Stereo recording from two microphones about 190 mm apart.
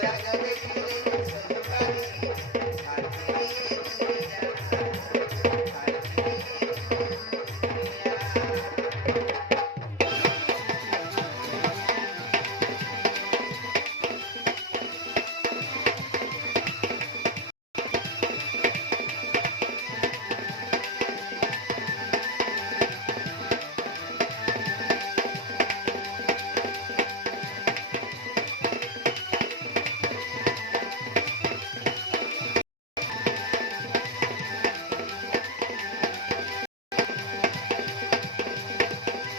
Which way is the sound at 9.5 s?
45° right (ahead or behind).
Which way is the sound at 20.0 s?
45° right (ahead or behind).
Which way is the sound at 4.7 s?
45° right (ahead or behind).